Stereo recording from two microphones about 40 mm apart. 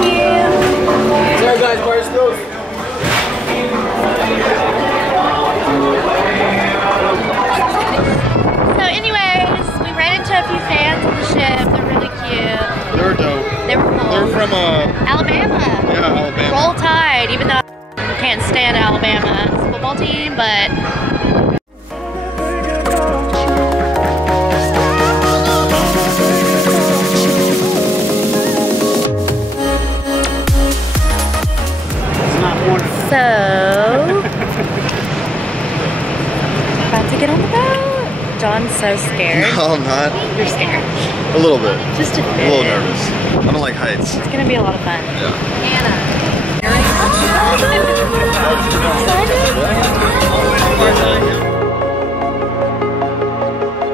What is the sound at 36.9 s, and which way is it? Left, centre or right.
Speech, left.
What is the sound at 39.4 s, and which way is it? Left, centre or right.
Speech, centre.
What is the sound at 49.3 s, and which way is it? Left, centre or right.
Run, right.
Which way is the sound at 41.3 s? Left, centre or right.
Centre.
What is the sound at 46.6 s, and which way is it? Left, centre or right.
Vehicle, right.